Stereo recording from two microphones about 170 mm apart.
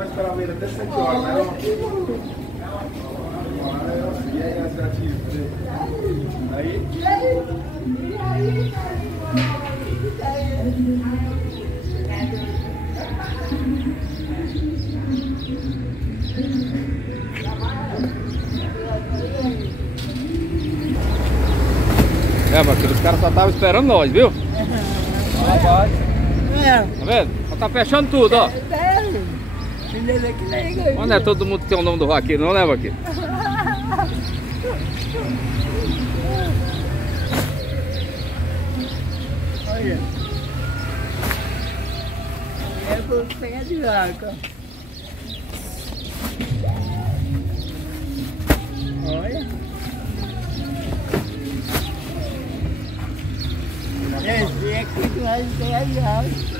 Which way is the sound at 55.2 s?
20° right (ahead or behind).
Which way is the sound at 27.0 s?
5° right (ahead or behind).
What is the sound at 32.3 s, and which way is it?
Speech, 5° left (ahead or behind).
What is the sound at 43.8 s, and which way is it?
Speech, 90° right.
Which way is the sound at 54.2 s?
65° right (ahead or behind).